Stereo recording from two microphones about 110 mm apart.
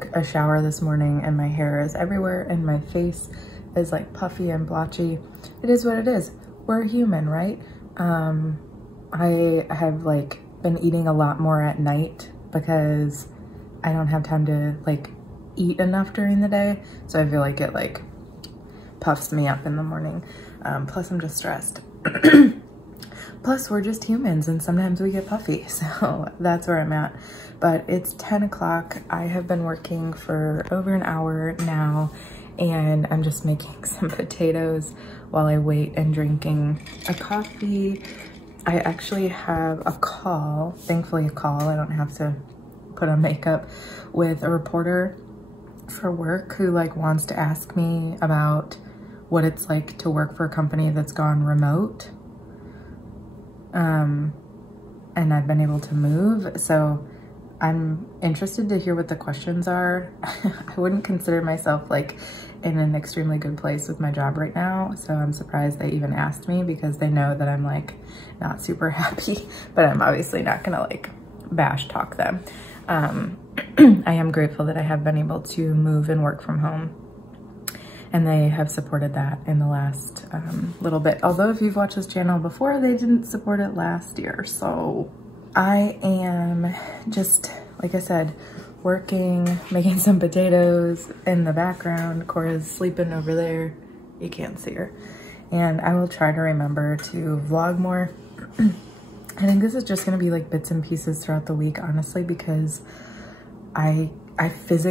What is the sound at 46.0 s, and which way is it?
Speech, 25° left (ahead or behind).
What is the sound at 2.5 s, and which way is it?
A woman's voice, 40° left (ahead or behind).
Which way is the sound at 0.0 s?
25° left (ahead or behind).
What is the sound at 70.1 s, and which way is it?
Speech, 20° left (ahead or behind).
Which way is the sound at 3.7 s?
25° left (ahead or behind).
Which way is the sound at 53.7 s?
20° left (ahead or behind).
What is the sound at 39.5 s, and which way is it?
Speech, 30° left (ahead or behind).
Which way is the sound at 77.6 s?
15° left (ahead or behind).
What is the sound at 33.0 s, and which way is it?
Speech, 35° left (ahead or behind).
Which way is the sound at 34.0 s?
15° left (ahead or behind).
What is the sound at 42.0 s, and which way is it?
Speech, 25° left (ahead or behind).